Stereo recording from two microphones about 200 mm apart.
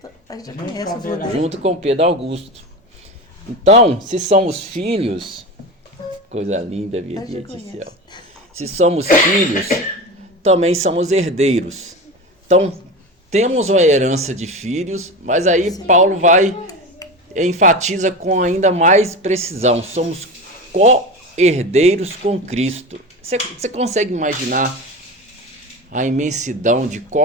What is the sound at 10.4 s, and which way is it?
Speech, 35° right (ahead or behind).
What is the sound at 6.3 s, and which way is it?
Speech, 35° right (ahead or behind).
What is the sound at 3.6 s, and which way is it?
Speech, 30° right (ahead or behind).